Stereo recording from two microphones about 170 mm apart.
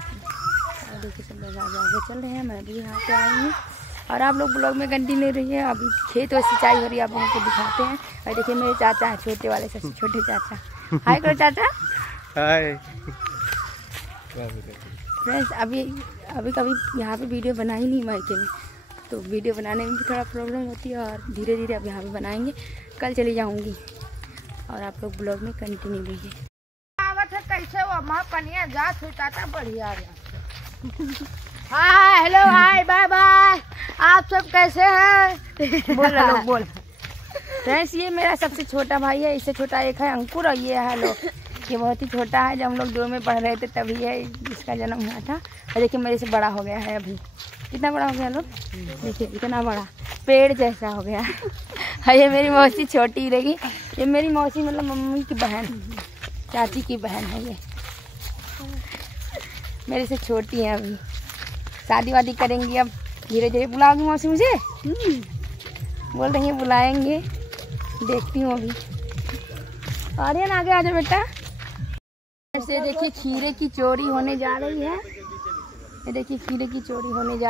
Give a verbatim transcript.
देखिए सब लोग आगे आगे चल रहे हैं, मैं भी यहाँ पे आई हूँ और आप लोग ब्लॉग में कंटिन्यू रही है। अभी खेत और सिंचाई हो रही है, आप लोगों को दिखाते हैं। और देखिए मेरे चाचा हैं, छोटे वाले सबसे छोटे चाचा। हाय करो चाचा। हाय फ्रेंड्स, अभी अभी कभी यहाँ पे वीडियो बनाई नहीं मायके में, तो वीडियो बनाने में भी थोड़ा प्रॉब्लम होती है और धीरे धीरे अब यहाँ पे बनाएंगे। कल चली जाऊँगी और आप लोग ब्लॉग में कंटिन्यू रहिए। कैसे वो माँ कन्या जा छुटाता बढ़िया। Hi hello hi bye bye, आप सब कैसे हैं? बोल लो बोल। फ्रेंड्स, ये मेरा सबसे छोटा भाई है, इससे छोटा एक है अंकुर और ये है लो, ये बहुत ही छोटा है। जब हम लोग दो में पढ़ रहे थे तभी है इसका जन्म हुआ था। और देखिए मेरे से बड़ा हो गया है, अभी कितना बड़ा हो गया लोग, देखिए इतना बड़ा पेड़ जैसा हो गया है। ये मेरी मौसी छोटी रहेगी, ये मेरी मौसी मतलब मम्मी की बहन, चाची की बहन है। ये मेरे से छोटी है, अभी शादी वादी करेंगी अब धीरे धीरे। बुलाओगी मौसी मुझे? बोल रही है बुलाएंगे, देखती हूँ अभी। आर्यन आगे आ जाओ बेटा। ऐसे देखिए खीरे की चोरी होने जा रही है, ये देखिए खीरे की चोरी होने जा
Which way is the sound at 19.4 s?
5° right (ahead or behind).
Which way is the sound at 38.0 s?
10° right (ahead or behind).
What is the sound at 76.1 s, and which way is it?
Speech, 20° right (ahead or behind).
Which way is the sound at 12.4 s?
15° left (ahead or behind).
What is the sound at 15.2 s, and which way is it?
Speech, 15° right (ahead or behind).